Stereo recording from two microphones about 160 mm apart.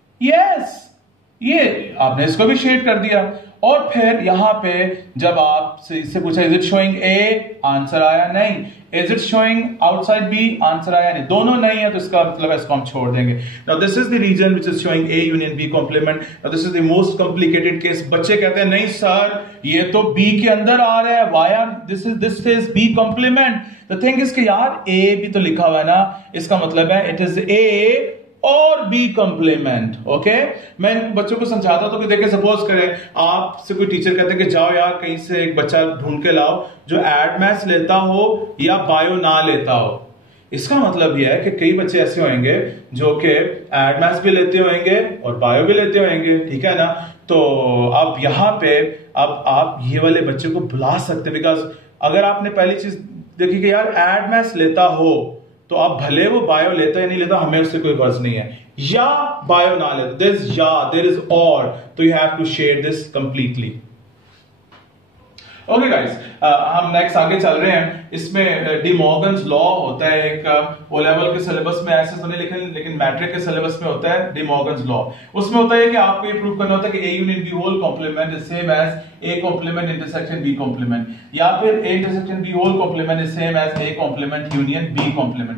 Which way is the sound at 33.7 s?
55° right (ahead or behind).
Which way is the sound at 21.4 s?
50° right (ahead or behind).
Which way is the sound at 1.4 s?
60° right (ahead or behind).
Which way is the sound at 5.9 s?
60° right (ahead or behind).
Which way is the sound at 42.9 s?
55° right (ahead or behind).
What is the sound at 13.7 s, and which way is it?
Speech, 65° right (ahead or behind).